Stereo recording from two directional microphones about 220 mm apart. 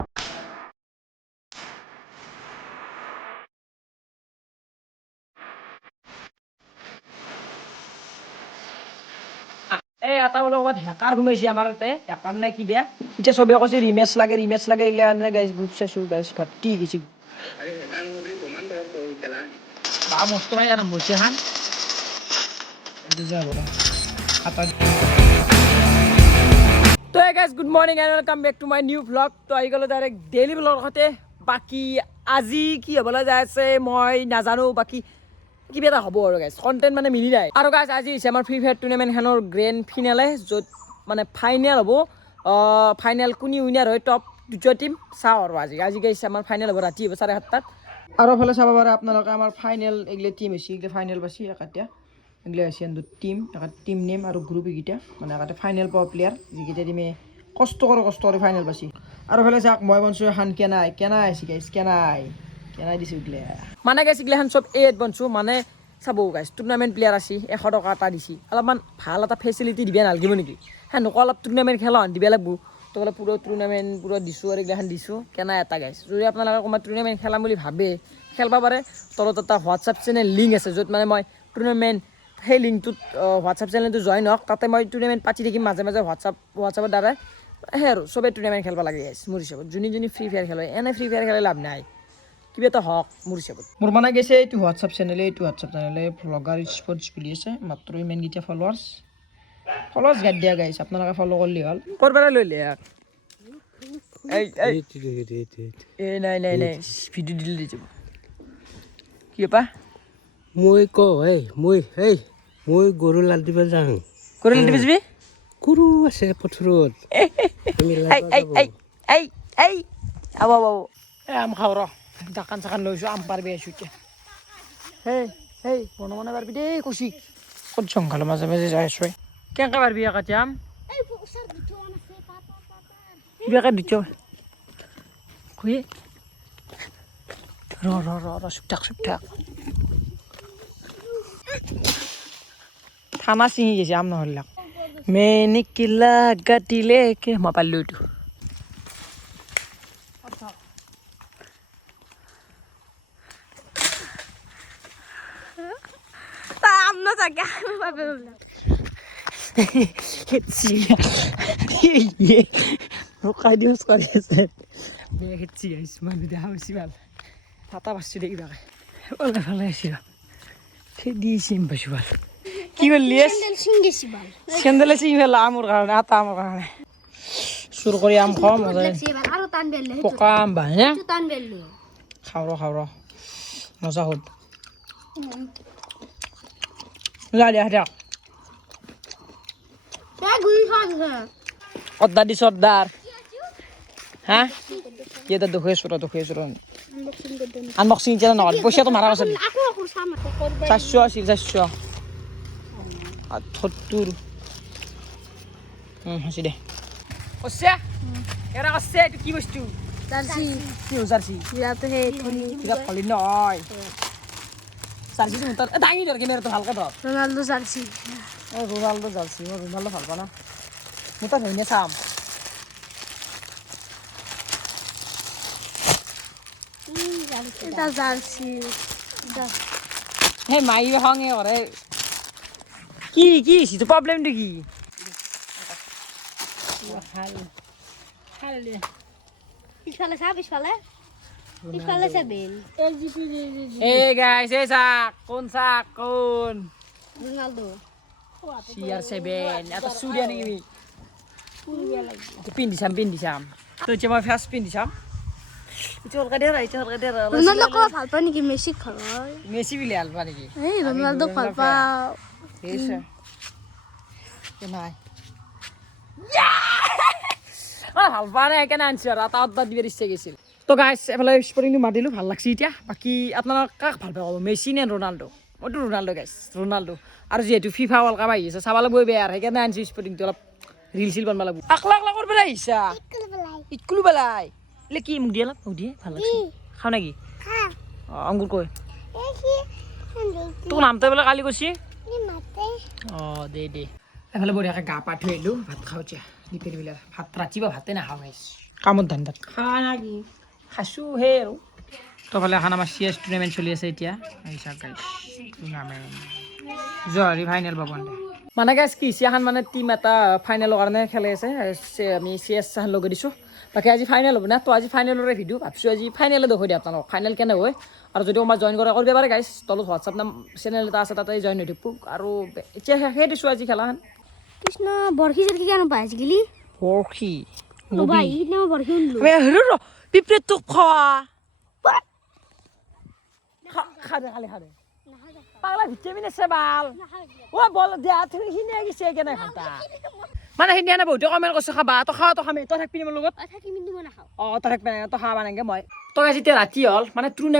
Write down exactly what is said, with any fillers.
এই এটা বলে কবাত হ্যাকার ঘুমাইছি আমার তাতে হ্যাকার নাই কি দিয়া ইটা সবে কইছে রিমেচ লাগে রিমেচ লাগে ইলা না গাইস বুঝছে সু গাইস কাটি গেছি আরে আমি ওই কমান্ড তো খেলা বা মস্ত ভাই আর মুছে হান এটা যা বড় খাতা তো guys good morning and welcome back to my new blog তো আই গলো ডাইরেক্ট ডেইলি ব্লগ হতে বাকি আজি কি হবলা যায় আছে মই নাজানো বাকি কি বেটা হব আৰু গাইস কন্টেন্ট মানে মিলি যায় আৰু গাইস আজি আছে আমাৰ free fire tournament হেনৰ grand finale যত মানে ফাইনাল হ'ব ফাইনাল কোনি উইনাৰ হয় টপ দুটা টিম চাও আৰু আজি আজি গাইস আমাৰ ফাইনাল হ'ব ৰাতি হ'ব চাৰে সাতটাত আৰু ফলে চাব পাৰে আপোনালোকে আমাৰ ফাইনাল এগলে টিম আছে এগলে ফাইনাল বাসি একাতিয়া এগলে আছে এন্ড টিম এটা টিম নেম আৰু গ্ৰুপ গিটা মানে একাতে ফাইনাল পাও প্লেয়াৰ যিগিটা টিমে কষ্ট কৰে কষ্ট কৰি ফাইনাল বাসি আৰু ফলে চাক মই বনছো হান কেনাই কেনাই আছে গাইস কেনাই কেনাই দিছে গলে মানে গাইস গলে হান সব এড বনছো মানে চাবো গাইস টুর্নামেন্ট প্লেয়ার আছে এশ টকা এটা দিছি অলপমান ভাল এটা ফেসিলিটি দিবে নালগিব নেকি হ্যাঁ নক অলপ টুর্নামেন্ট খেলা দিবে লাগবো তো বলে পুরো টুর্নামেন্ট পুরো দিছো আর এগলাহান দিছো কেনা এটা গাইস যদি আপনারা কোমা টুর্নামেন্ট খেলাম বুলি ভাবে খেলবা পারে তলত এটা হোয়াটসঅ্যাপ চ্যানেল লিংক আছে যত মানে মই টুর্নামেন্ট সেই লিংকটো হোয়াটসঅ্যাপ চ্যানেলটো জয়েন হক তাতে মই টুর্নামেন্ট পাতি দেখিম মাঝে মাঝে হোয়াটসঅ্যাপ হোয়াটসঅ্যাপৰ দ্বাৰা হে আৰু সবে টুর্নামেন্ট খেলবা লাগে গাইস মোৰ হিচাপত জুনি জুনি ফ্ৰী ফায়াৰ খেলে এনে ফ্ৰী ফায়াৰ খেলে লাভ নাই কিবা এটা হক মোৰ হিচাপত মোৰ মানে গেছে এইটো হোয়াটসঅ্যাপ চ্যানেলে এইটো হোয়াটসঅ্যাপ চ্যানেলে ব্লগার স্পোর্টস বুলি আছে মাত্ৰ ইমান গিটা ফলোৱাৰ্স ফলোৱাৰ্স গাড দিয়া গাইস আপোনালোকে ফলো কৰলি হল কৰবাৰে লইলে এই এই এই নাই নাই নাই ভিডিও দিলে দি যাব কি পা মই ক এই মই এই মই গৰু লাল দিবা যাং গৰু লাল দিবি গৰু আছে পথৰত তুমি লাল এই এই এই এই আও আও এ আম খাও ৰ জাকান জাকান লৈছো আম পারবে আইছুতে হেই হেই মনে মনে পারবি দে কুছি কোন জঙ্গল মাঝে মাঝে যাইছই কেনকা পারবি একাতে আম এই বসার দিতো আছে পাপা পাপা বিয়াকে দিছো কই র র র র সুটাক সুটাক থানা সিহি গেছে আম নহলা মেনি কিলা গাটিলে কে মাপালুটো Saga, apa belum? Kecil, ye, bukan dia sekali set. Dia kecil, isman dia harus sih mal. Tata pasti dia ibarat. Olah olah sih lah. Sedih sih mbak. Kau lihat? Sandal singgih sih bal. Sandal singgih lah amur kan, ata amur kan. Suruh kau yang kau macam. Pokam banyak. Kau ro kau ro. Masa hot. গাড়ি হাঁটা অদ্দার দি সর্দার হ্যাঁ কি এটা দুঃখে সুরা দুঃখে সুরা unboxing channel নয় পয়সা তো মারা আছে চারশো আশি চারশো সত্তর হুম হাসি দে ওসে এরা আছে এটা কি বস্তু জার্সি কি জার্সি এটা তো হে খনি এটা খলি নয় জার্সি তো তার দাঁড়ি ধর ক্যামেরা তো হালকা দাও রোনালদো জার্সি ও রোনালদো জার্সি ও রোনালদো হালকা না মুতা হইনে সাম এটা জার্সি হে মাই হঙে ওরে কি কি সি তো প্রবলেম টা কি হাল হাল দে ইসকালে সাব ইসকালে ইসকালে সাবেন এ গাইস এ সাক কোন সাক কোন রোনালদো সি আর সেভেন এত সুরিয়া নাকি তো পিন দিছাম পিন দিছাম তো যে মই ফার্স্ট পিন দিছাম চল কা দেরা চল কা দেরা রোনালদো কো ভাল পা নাকি মেসি খায় মেসি বিলে আল পা নাকি এই রোনালদো ভাল পা এসা কে নাই আ ভাল পা রে কেন আনছি আর তা অদ্দা দিবে ইচ্ছে গেছিল তো গাইস এফালে স্পোর্টিং নি মাদিলো ভাল লাগছি ইটা বাকি আপনারা কাক ভাল পাব মেসি নে রোনালদো ওটো রোনালদো গাইস রোনালদো আর যেহেতু ফিফা ওয়ার্ল্ড কাপ আইছে সাবালে বই বেয়ার হে কেন আনছি স্পোর্টিং তো রিল সিল বানবা লাগবো আক লাখ লাখ করবে আইছা ইকুল বেলাই ইকুল বেলাই লে কি মুখ দিয়া লাগ মুখ দিয়ে ভাল লাগছে খাও নাকি খা আঙ্গুর কই এই কি তো নামতে বলে কালি কইছি নি মাতে ও দে দে এফালে বড় একটা গা পা ধুইলো ভাত খাওছে নিপের বিলা ভাত রাচিবা ভাতে না খাও গাইস কামত ধান্দা খা নাকি খাসু হে আৰু তো বলে এখন আমার সিএস টুর্নামেন্ট চলি আছে এতিয়া আইছা গাইস টুর্নামেন্ট জরি ফাইনাল বাবন্ডে মানে গাইস কি সিয়াহান মানে টিম এটা ফাইনালৰ কাৰণে খেলে আছে আমি সিএস সাহান লগে দিছো বাকি আজি ফাইনাল হ'ব না তো আজি ফাইনালৰে ভিডিও ভাবছো আজি ফাইনালে দেখো দিয়া আপোনাক ফাইনাল কেনে হয় আৰু যদি আমাৰ জয়েন কৰা কৰিব পাৰে গাইস তলত হোৱাটছআপ নাম চেনেল এটা আছে তাতে জয়েন হৈ দিপু আৰু এতিয়া হে দিছো আজি খেলাহান কৃষ্ণ বৰখি জৰ কি কেন পাইছ গিলি বৰখি ও ভাই ইনে বৰখি উনলো এ হৰ পিপৰে তো খোৱা খা দে খালি খা দে পাগলা ভিটামিন আছে বাল ও বল দিয়া তুমি হিনে গিছে কেনে খাতা মানে হিনে না বহুত কমেন্ট কৰছ খাবা তো খাও তো খামে তো থাকবি মোৰ লগত থাকি মিন্দু না খাও অ তো থাকবি না তো খাবা নাগে মই তো আজি ৰাতি হল মানে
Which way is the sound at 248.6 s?
5° left (ahead or behind).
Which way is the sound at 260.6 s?
15° left (ahead or behind).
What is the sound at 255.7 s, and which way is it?
Speech, 10° left (ahead or behind).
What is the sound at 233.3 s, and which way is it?
Speech, 40° left (ahead or behind).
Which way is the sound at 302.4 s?
Centre (ahead or behind).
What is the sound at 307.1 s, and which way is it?
A woman's voice, 10° left (ahead or behind).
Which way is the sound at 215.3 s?
5° left (ahead or behind).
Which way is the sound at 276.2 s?
5° left (ahead or behind).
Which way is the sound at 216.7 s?
5° left (ahead or behind).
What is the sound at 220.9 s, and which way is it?
Crumpling, 10° left (ahead or behind).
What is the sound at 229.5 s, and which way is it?
Crumpling, 10° left (ahead or behind).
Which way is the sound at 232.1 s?
15° left (ahead or behind).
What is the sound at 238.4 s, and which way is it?
Speech, 30° right (ahead or behind).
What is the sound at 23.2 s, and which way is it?
Speech, centre (ahead or behind).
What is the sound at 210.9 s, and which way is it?
Speech, 15° left (ahead or behind).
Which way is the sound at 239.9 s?
40° left (ahead or behind).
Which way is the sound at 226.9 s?
10° left (ahead or behind).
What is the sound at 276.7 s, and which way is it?
Speech, 10° right (ahead or behind).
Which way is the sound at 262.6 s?
10° left (ahead or behind).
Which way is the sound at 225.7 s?
30° left (ahead or behind).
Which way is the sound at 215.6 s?
20° left (ahead or behind).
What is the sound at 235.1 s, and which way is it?
Crumpling, 10° left (ahead or behind).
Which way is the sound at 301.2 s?
5° right (ahead or behind).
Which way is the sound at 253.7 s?
5° right (ahead or behind).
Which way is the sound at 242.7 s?
20° right (ahead or behind).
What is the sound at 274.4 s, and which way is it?
A man's voice, 10° right (ahead or behind).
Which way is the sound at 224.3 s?
10° left (ahead or behind).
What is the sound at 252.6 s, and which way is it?
Speech, 15° left (ahead or behind).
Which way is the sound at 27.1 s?
15° left (ahead or behind).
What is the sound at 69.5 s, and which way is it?
Speech, 15° left (ahead or behind).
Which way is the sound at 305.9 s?
Centre (ahead or behind).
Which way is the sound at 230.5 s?
25° left (ahead or behind).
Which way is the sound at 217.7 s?
Centre (ahead or behind).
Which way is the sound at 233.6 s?
25° left (ahead or behind).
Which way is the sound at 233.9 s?
10° left (ahead or behind).